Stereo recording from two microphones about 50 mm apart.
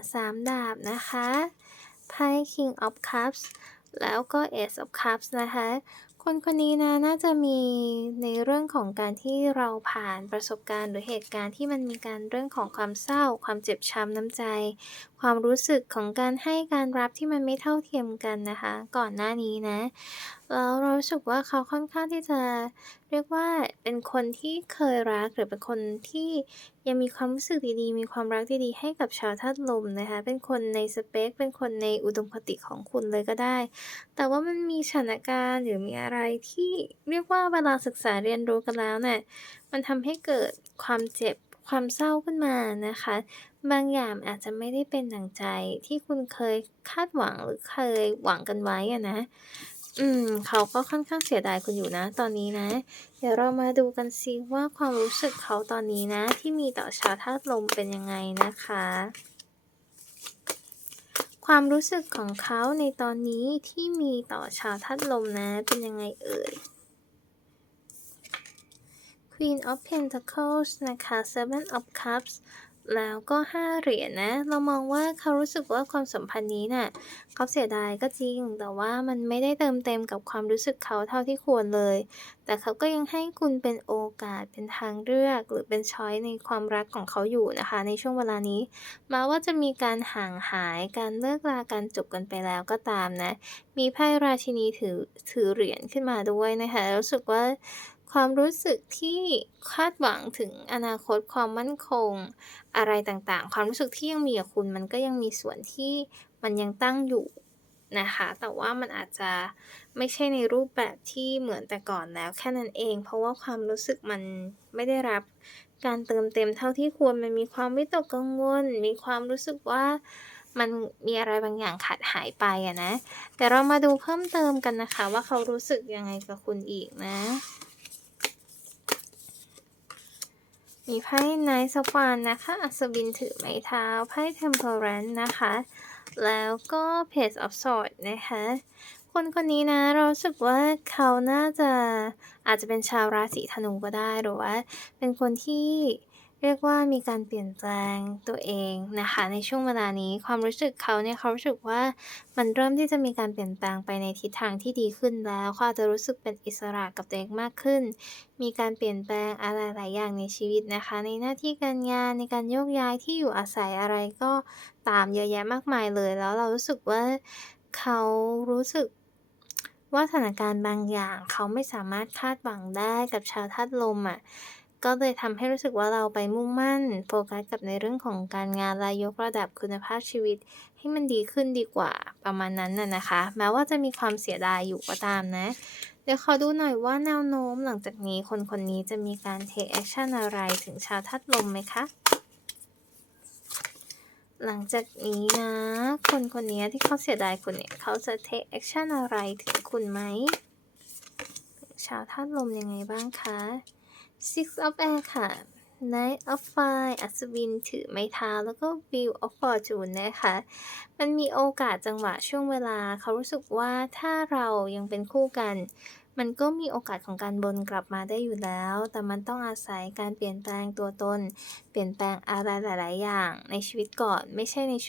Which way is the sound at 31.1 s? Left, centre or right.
Left.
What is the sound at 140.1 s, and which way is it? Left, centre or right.
Speech, left.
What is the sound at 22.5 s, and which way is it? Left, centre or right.
A woman's voice, left.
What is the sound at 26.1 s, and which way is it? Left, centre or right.
Speech, centre.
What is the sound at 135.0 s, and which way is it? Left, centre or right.
A woman's voice, left.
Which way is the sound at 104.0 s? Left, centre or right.
Centre.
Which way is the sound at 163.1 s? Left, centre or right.
Left.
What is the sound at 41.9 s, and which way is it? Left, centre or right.
A woman's voice, left.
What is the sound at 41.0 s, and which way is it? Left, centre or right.
A woman's voice, left.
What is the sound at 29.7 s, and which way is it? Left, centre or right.
A woman's voice, left.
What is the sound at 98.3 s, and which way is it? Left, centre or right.
A woman's voice, left.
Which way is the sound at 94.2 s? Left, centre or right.
Centre.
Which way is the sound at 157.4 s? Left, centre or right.
Centre.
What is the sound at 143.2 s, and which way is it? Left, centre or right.
A woman's voice, left.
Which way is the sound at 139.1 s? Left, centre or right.
Centre.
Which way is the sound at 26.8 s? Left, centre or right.
Left.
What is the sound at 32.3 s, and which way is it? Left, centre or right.
A woman's voice, left.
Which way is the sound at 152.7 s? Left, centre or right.
Left.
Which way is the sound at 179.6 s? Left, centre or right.
Left.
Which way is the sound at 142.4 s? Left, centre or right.
Left.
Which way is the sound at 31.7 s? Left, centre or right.
Centre.